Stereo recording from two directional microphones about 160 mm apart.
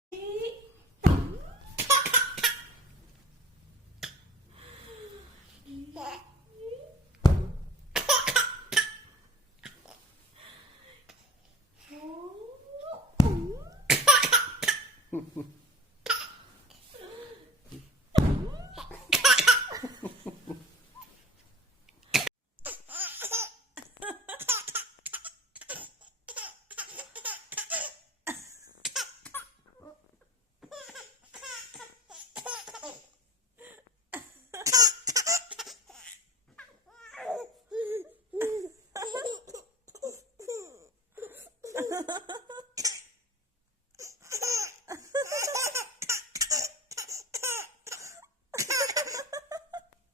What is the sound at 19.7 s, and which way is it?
Laughter, 20° right (ahead or behind).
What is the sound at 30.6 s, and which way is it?
Baby laughter, centre (ahead or behind).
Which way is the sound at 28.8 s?
Centre (ahead or behind).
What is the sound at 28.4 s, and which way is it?
Cough, 20° right (ahead or behind).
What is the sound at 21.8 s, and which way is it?
Laughter, centre (ahead or behind).